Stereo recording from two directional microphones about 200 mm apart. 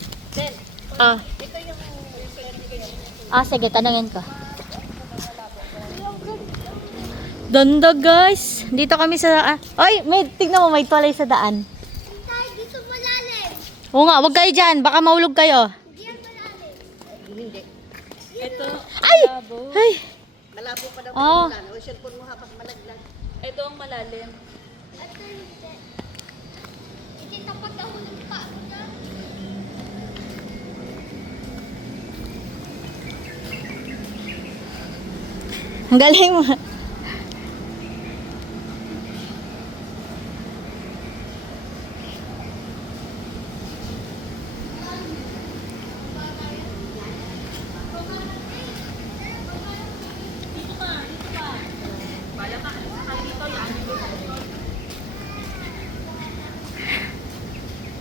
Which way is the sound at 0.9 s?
35° right (ahead or behind).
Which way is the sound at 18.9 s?
20° right (ahead or behind).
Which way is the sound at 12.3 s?
55° left (ahead or behind).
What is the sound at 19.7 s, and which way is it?
Speech, 20° right (ahead or behind).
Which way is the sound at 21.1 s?
25° right (ahead or behind).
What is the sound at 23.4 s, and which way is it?
Speech, 30° right (ahead or behind).